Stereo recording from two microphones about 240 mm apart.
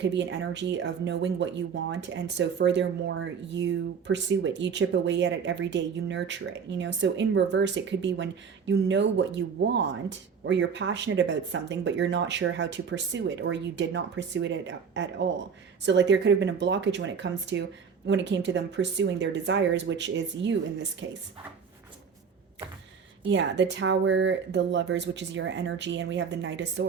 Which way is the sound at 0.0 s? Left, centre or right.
Right.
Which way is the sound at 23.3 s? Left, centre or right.
Right.